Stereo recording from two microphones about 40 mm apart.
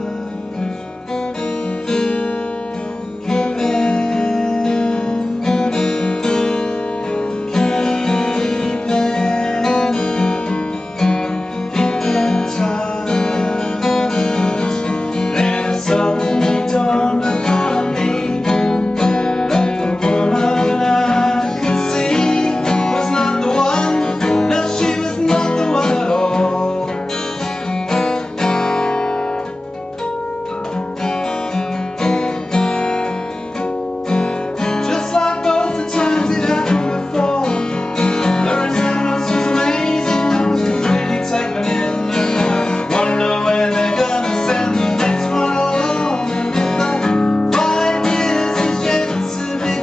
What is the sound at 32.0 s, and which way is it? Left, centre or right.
Guitar, centre.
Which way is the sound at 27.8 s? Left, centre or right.
Centre.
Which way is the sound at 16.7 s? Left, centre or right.
Centre.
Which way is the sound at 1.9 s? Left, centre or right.
Left.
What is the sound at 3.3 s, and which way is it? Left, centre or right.
Music, centre.